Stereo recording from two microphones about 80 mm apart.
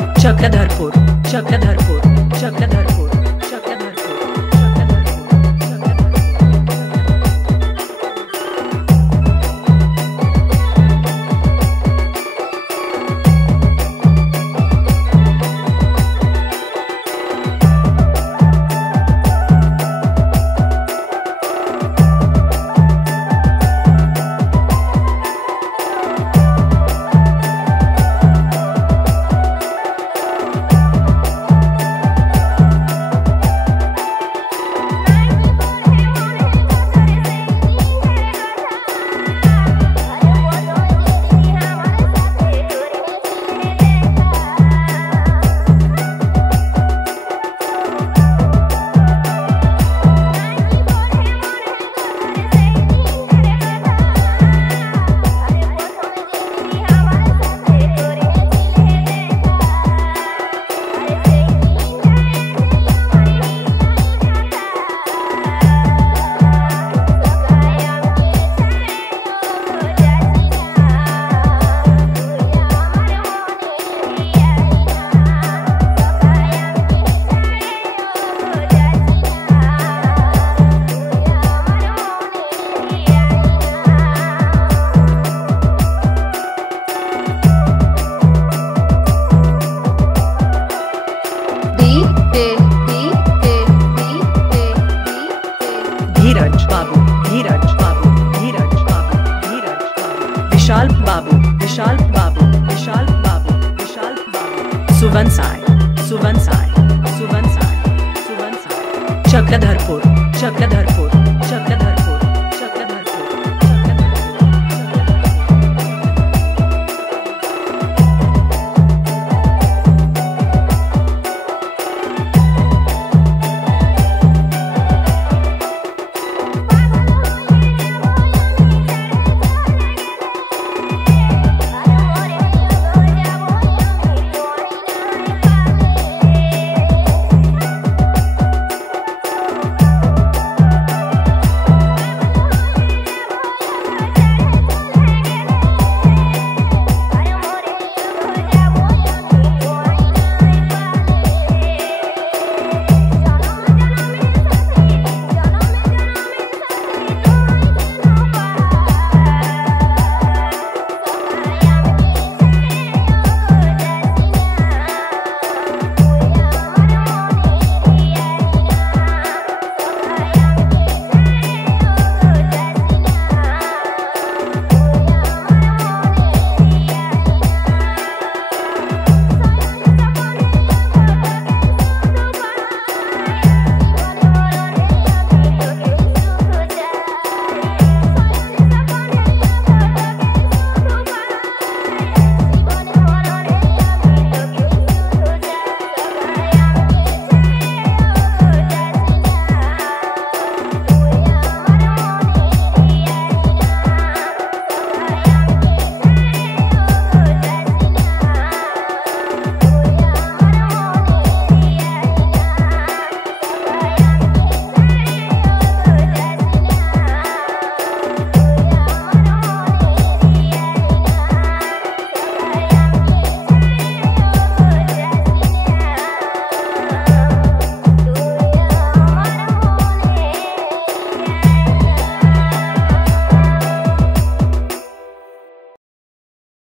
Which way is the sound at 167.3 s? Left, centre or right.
Right.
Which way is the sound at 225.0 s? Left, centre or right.
Left.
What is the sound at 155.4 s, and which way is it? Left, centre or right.
Music, left.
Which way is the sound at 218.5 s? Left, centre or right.
Left.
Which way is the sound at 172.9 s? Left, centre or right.
Left.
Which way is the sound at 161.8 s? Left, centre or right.
Left.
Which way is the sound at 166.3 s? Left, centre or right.
Left.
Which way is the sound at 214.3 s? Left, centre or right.
Left.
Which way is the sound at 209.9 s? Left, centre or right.
Left.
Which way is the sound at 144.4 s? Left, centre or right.
Left.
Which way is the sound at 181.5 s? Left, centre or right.
Left.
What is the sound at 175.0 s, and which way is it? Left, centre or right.
Music, left.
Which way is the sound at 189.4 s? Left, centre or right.
Right.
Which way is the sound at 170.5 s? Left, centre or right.
Left.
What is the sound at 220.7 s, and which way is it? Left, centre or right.
Music, left.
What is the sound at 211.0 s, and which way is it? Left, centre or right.
Music, right.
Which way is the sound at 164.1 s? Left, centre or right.
Left.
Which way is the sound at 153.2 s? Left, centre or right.
Left.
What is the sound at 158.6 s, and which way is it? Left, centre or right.
Music, right.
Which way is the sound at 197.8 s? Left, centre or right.
Right.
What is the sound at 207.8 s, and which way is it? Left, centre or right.
Music, left.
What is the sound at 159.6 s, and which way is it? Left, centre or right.
Music, left.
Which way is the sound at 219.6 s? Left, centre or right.
Right.